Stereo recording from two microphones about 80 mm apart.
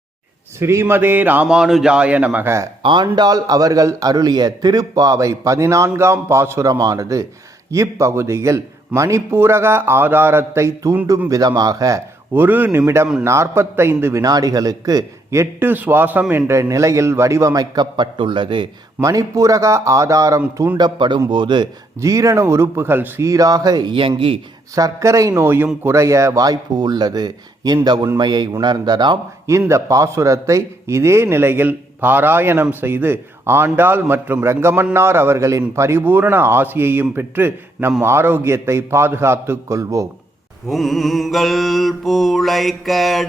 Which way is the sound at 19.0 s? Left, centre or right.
Right.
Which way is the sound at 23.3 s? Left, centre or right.
Right.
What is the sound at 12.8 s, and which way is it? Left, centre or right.
A man's voice, right.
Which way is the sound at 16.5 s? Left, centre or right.
Right.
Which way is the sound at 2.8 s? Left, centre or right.
Right.